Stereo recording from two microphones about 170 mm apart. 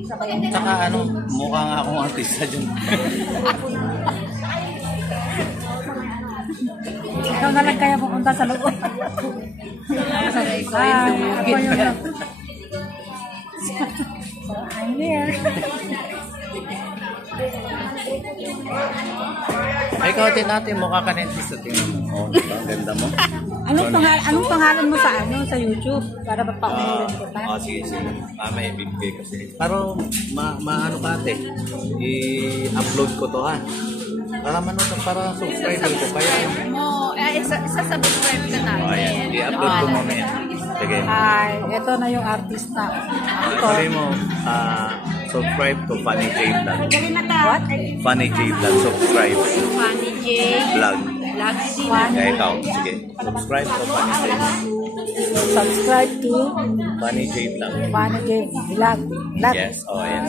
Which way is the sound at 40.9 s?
10° right (ahead or behind).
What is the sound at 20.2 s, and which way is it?
A man's voice, 5° right (ahead or behind).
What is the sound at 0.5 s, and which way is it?
A woman's voice, 10° right (ahead or behind).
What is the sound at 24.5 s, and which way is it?
Speech, 10° left (ahead or behind).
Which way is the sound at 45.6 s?
5° right (ahead or behind).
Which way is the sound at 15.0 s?
5° right (ahead or behind).